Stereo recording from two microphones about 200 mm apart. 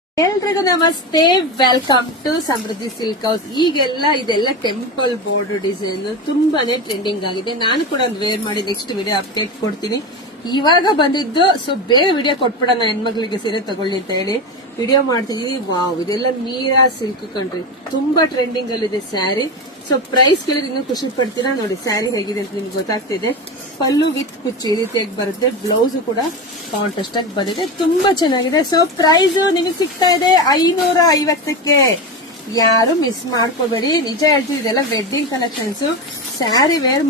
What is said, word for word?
ಎಲ್ರಿಗೂ ನಮಸ್ತೆ, welcome to Samriddhi silk house. ಈಗೆಲ್ಲ ಇದೆಲ್ಲ ಟೆಂಪಲ್ ಬೋರ್ಡ್ ಡಿಸೈನ್ ತುಂಬಾನೇ ಟ್ರೆಂಡಿಂಗ್ ಆಗಿದೆ. ನಾನು ಕೂಡ ಒಂದು ವೇರ್ ಮಾಡಿ ನೆಕ್ಸ್ಟ್ ವಿಡಿಯೋ ಅಪ್ಡೇಟ್ ಕೊಡ್ತೀನಿ. ಇವಾಗ ಬಂದಿದ್ದು, ಸೊ ಬೇಗ ವಿಡಿಯೋ ಕೊಟ್ಬಿಡೋಣ ಹೆಣ್ಮಕ್ಳಿಗೆ ಸೀರೆ ತಗೊಳ್ಳಿ ಅಂತ ಹೇಳಿ ವಿಡಿಯೋ ಮಾಡ್ತಿದೀವಿ. ವಾವ್, ಇದೆಲ್ಲ ಮೀರಾ ಸಿಲ್ಕ್ ಕಂಡ್ರಿ, ತುಂಬಾ ಟ್ರೆಂಡಿಂಗ್ ಅಲ್ಲಿ ಇದೆ ಸ್ಯಾರಿ. ಸೊ ಪ್ರೈಸ್ ಕೇಳಿದ್ರೆ ಇನ್ನೂ ಖುಷಿ ಪಡ್ತೀರಾ. ನೋಡಿ ಸ್ಯಾರಿ ಹೇಗಿದೆ ಅಂತ ನಿಮ್ಗೆ ಗೊತ್ತಾಗ್ತಿದೆ. ಪಲ್ಲು ವಿತ್ ಕುಚ್ಚು ಈ ರೀತಿಯಾಗಿ ಬರುತ್ತೆ. ಬ್ಲೌಸ್ ಕೂಡ ಕಾಂಟ್ರಾಸ್ಟ್ ಆಗಿ ಬಂದಿದೆ, ತುಂಬಾ ಚೆನ್ನಾಗಿದೆ. ಸೊ ಪ್ರೈಸ್ ನಿಮಗೆ ಸಿಗ್ತಾ ಇದೆ ಐನೂರ ಐವತ್ತಕ್ಕೆ. ಯಾರು ಮಿಸ್ ಮಾಡ್ಕೋಬೇಡಿ, ನಿಜ ಹೇಳ್ತಿದ್ದೆಲ್ಲ ವೆಡ್ಡಿಂಗ್ ಕಲೆಕ್ಷನ್ಸ್. ಸ್ಯಾರಿ ವೇರ್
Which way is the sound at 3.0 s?
20° left (ahead or behind).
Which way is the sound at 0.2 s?
15° left (ahead or behind).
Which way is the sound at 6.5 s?
25° left (ahead or behind).